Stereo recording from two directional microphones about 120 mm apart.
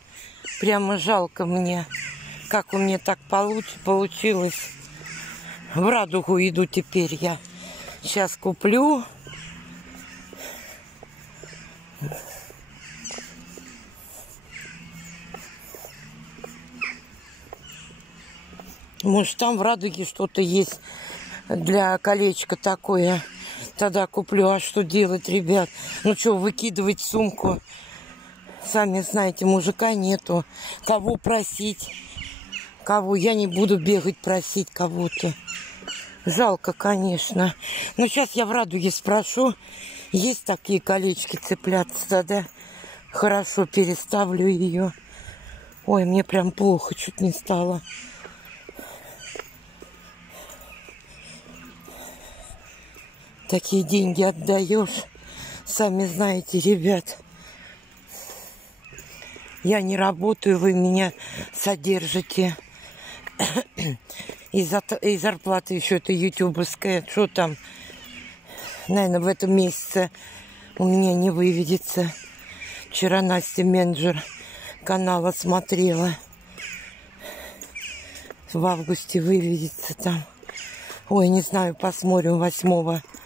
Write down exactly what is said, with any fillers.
Прямо жалко мне, как у меня так получ получилось. В Радугу иду теперь я. Сейчас куплю. Может, там в Радуге что-то есть для колечка такое. Тогда куплю. А что делать, ребят? Ну что, выкидывать сумку? Сами знаете, мужика нету. Кого просить? Кого? Я не буду бегать просить кого-то. Жалко, конечно. Но сейчас я в Радуге спрошу. Есть такие колечки цепляться, тогда хорошо переставлю ее. Ой, мне прям плохо чуть не стало. Такие деньги отдаешь. Сами знаете, ребят. Я не работаю, вы меня содержите. И, за, и зарплата еще это ютубовская. Что там? Наверное, в этом месяце у меня не выведется. Вчера Настя, менеджер канала, смотрела. В августе выведется там. Ой, не знаю, посмотрим восьмого.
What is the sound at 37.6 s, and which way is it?
Speech, 80° left.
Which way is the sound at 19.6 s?
45° left (ahead or behind).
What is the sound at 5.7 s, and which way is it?
Speech, 65° left (ahead or behind).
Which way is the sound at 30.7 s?
55° left (ahead or behind).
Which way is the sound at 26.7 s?
50° left (ahead or behind).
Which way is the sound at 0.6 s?
30° left (ahead or behind).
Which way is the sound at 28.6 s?
40° left (ahead or behind).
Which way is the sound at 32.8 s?
30° left (ahead or behind).